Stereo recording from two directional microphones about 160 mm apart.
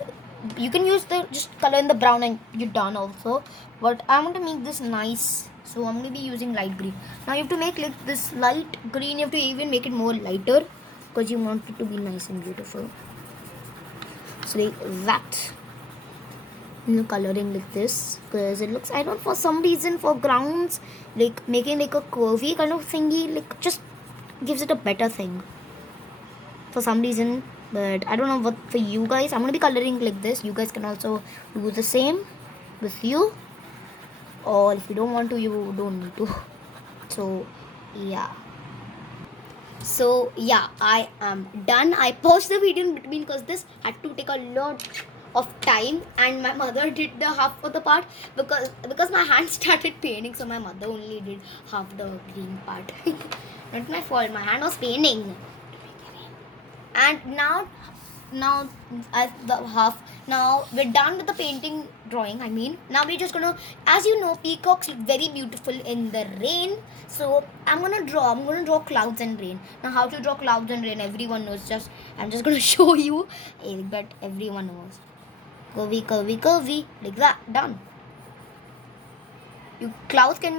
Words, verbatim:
you can use the just color in the brown and you're done also, but I want to make this nice, so I'm going to be using light green. Now you have to make like this light green, you have to even make it more lighter because you want it to be nice and beautiful. So like that, you know, coloring like this, because it looks, I don't know, for some reason for grounds, like making like a curvy kind of thingy, like just gives it a better thing for some reason. But I don't know what for you guys. I'm going to be coloring like this. You guys can also do the same with you, or if you don't want to, you don't need to. So yeah. So yeah, I am done. I paused the video in between because this had to take a lot of time, and my mother did the half of the part because because my hand started paining, so my mother only did half the green part. Not my fault, my hand was paining. And now now as the half, now we're done with the painting drawing. I mean, now we're just gonna, as you know, peacocks look very beautiful in the rain, so I'm gonna draw I'm gonna draw clouds and rain. Now how to draw clouds and rain, everyone knows. Just I'm just gonna show you, but everyone knows. Curvy, curvy, curvy, like that, done. You clouds can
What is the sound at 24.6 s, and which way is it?
A woman's voice, 5° left (ahead or behind).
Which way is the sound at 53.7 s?
40° left (ahead or behind).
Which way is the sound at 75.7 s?
35° left (ahead or behind).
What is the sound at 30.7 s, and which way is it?
A woman's voice, 5° left (ahead or behind).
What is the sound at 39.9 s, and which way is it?
Speech, 30° left (ahead or behind).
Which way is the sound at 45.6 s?
35° left (ahead or behind).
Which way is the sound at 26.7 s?
Centre (ahead or behind).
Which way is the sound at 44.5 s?
5° left (ahead or behind).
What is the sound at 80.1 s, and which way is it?
A woman's voice, 60° left (ahead or behind).